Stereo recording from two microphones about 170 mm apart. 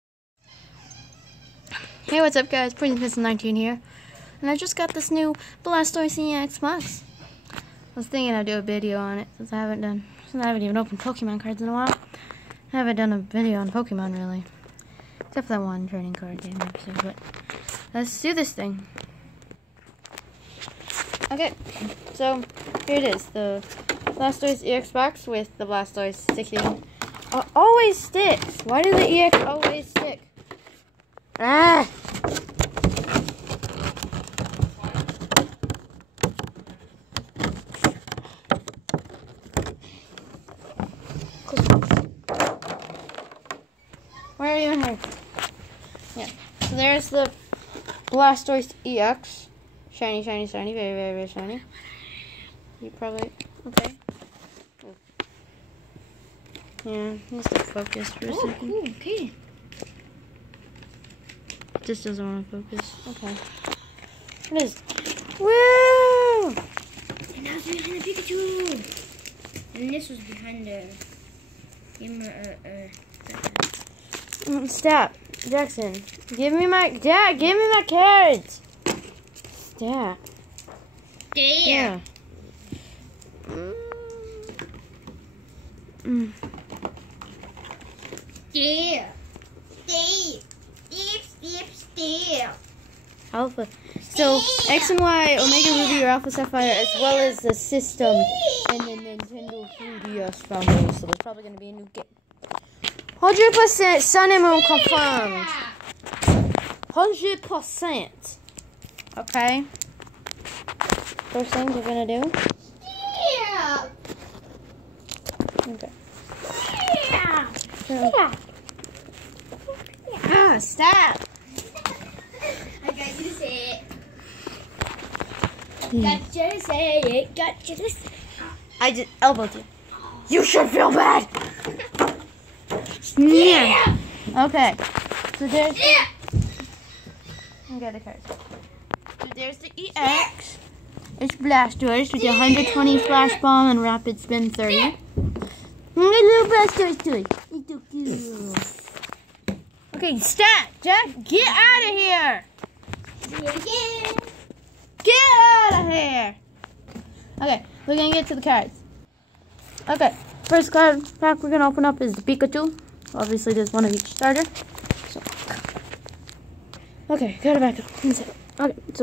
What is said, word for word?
Hey, what's up guys, Princess nineteen here, and I just got this new Blastoise E X box. I was thinking I'd do a video on it, since I haven't done, since I haven't even opened Pokemon cards in a while. I haven't done a video on Pokemon really, except for that one trading card game episode, but let's do this thing. Okay, so here it is, the Blastoise E X box with the Blastoise sticking. Uh, always sticks! Why does the E X always stick? Ah! Where are you in here? Yeah. So there's the Blastoise E X. Shiny, shiny, shiny. Very, very, very shiny. You probably... Okay. Yeah, needs to focus for a oh, second. Cool. Okay. It just doesn't want to focus. Okay. It is. Woo! And that was behind the Pikachu! And this was behind the... Uh, uh, Stop. Jackson. Give me my... Dad, give me my cards! Stop. Yeah. Mm. Mm. Stay. Stay. Stay. Stay. Stay. Alpha. So, X and Y, Omega Ruby, or Alpha Sapphire, as well as the system and the Nintendo three D S foundation. So, there's probably going to be a new game. one hundred percent Sun and Moon confirmed. one hundred percent. Okay. First thing we're going to do. Yeah. Okay. Yeah. Yeah. Ah, stop. I got you to say it. Hmm. Got you to say it. Got you to say it. I just elbowed you. You should feel bad. Yeah. Okay. So there's. Yeah. Okay, the cards. So there's the E X. It's Blastoise with one hundred twenty Flash Bomb and Rapid Spin thirty. Yeah. Little Blastoise toy. It's so cute. Okay, stop, Jack. Get out of here. Get out of here. Okay, we're gonna get to the cards. Okay, first card pack we're gonna open up is the Pikachu. Obviously, there's one of each starter. So, okay, gotta back up. Okay, so.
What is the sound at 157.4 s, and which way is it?
A woman's voice, 25° left (ahead or behind).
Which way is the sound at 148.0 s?
45° left (ahead or behind).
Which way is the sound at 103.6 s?
5° left (ahead or behind).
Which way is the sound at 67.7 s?
30° right (ahead or behind).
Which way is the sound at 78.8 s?
55° right (ahead or behind).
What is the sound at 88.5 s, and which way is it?
A child's voice, 90° right.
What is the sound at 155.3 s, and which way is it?
Baby cry, 30° left (ahead or behind).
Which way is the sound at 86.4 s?
55° right (ahead or behind).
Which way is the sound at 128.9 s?
20° left (ahead or behind).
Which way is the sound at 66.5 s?
60° right (ahead or behind).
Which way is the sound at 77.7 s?
25° right (ahead or behind).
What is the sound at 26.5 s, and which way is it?
Speech, 20° left (ahead or behind).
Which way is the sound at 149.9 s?
15° left (ahead or behind).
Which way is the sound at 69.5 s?
75° right (ahead or behind).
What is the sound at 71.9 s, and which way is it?
Speech, 65° right (ahead or behind).